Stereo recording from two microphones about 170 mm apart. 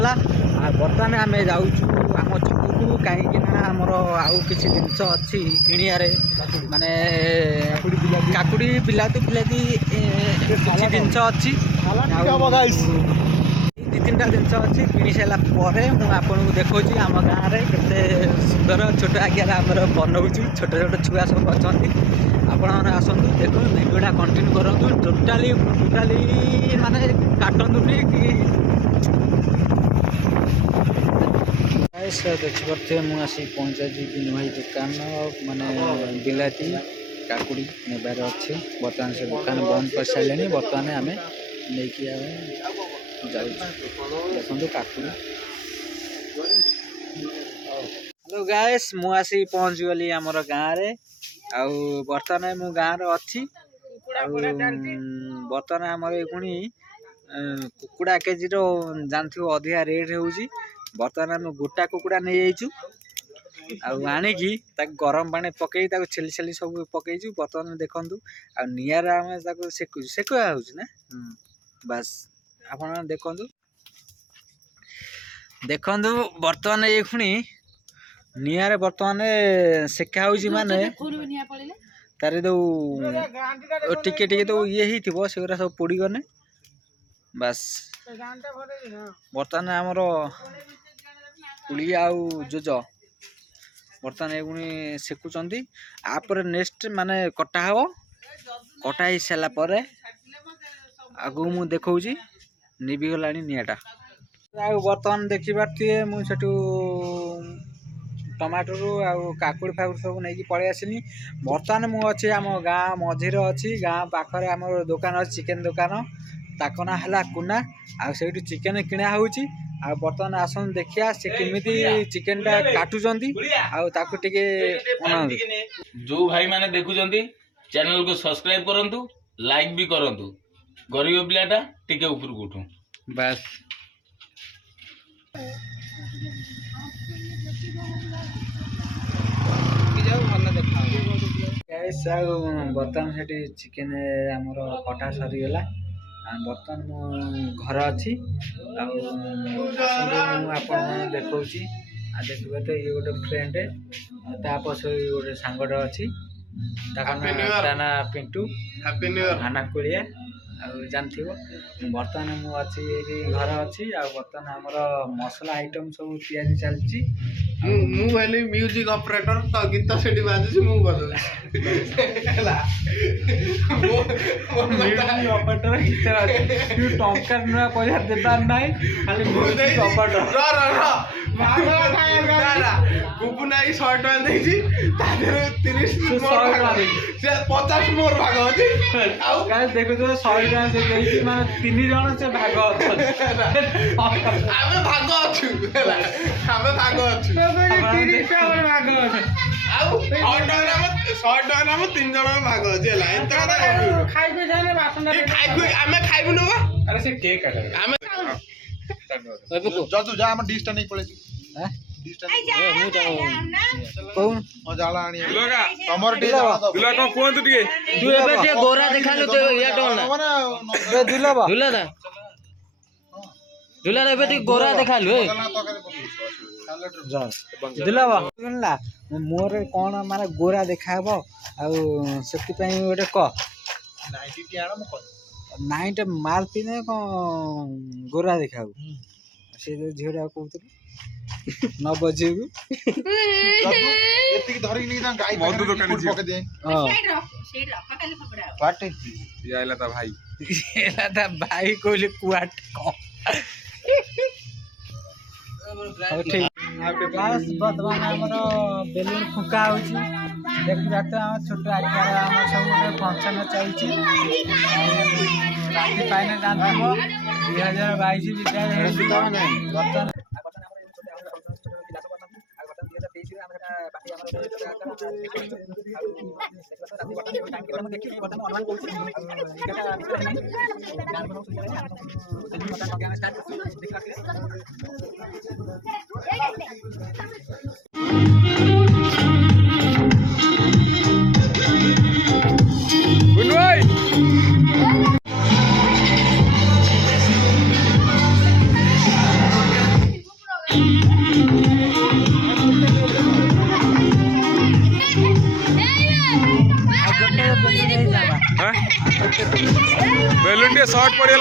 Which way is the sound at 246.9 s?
45° left (ahead or behind).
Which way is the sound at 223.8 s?
45° left (ahead or behind).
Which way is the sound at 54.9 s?
Centre (ahead or behind).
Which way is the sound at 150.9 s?
10° left (ahead or behind).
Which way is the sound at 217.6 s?
55° left (ahead or behind).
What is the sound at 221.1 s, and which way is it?
Speech, 5° right (ahead or behind).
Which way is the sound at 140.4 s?
30° left (ahead or behind).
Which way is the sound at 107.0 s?
15° right (ahead or behind).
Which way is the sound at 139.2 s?
30° right (ahead or behind).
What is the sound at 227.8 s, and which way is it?
Speech, 10° right (ahead or behind).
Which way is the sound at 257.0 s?
20° left (ahead or behind).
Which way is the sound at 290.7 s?
45° right (ahead or behind).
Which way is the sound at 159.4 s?
25° left (ahead or behind).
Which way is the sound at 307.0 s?
75° left (ahead or behind).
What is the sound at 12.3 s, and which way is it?
Speech, 40° left (ahead or behind).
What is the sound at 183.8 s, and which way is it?
A man's voice, 10° left (ahead or behind).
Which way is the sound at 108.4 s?
5° right (ahead or behind).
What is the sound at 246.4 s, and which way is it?
Speech, centre (ahead or behind).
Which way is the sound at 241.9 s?
Centre (ahead or behind).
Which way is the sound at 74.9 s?
5° left (ahead or behind).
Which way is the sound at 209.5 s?
35° left (ahead or behind).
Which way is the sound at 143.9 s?
10° right (ahead or behind).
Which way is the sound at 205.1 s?
45° left (ahead or behind).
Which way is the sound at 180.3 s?
5° left (ahead or behind).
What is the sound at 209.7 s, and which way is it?
Speech, 10° left (ahead or behind).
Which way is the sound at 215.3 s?
20° left (ahead or behind).